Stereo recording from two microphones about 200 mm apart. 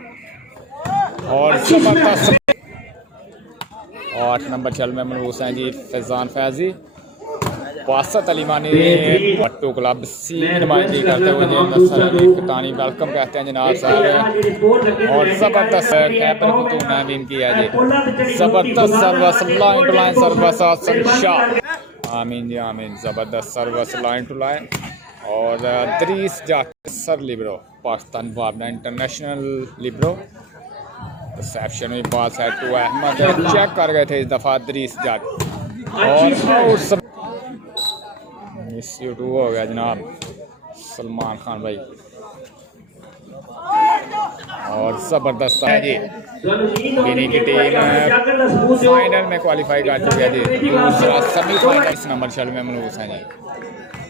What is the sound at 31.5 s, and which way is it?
Speech, 35° right (ahead or behind).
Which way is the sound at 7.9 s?
30° right (ahead or behind).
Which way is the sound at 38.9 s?
35° right (ahead or behind).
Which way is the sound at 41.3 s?
35° right (ahead or behind).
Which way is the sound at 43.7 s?
10° left (ahead or behind).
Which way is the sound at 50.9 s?
30° right (ahead or behind).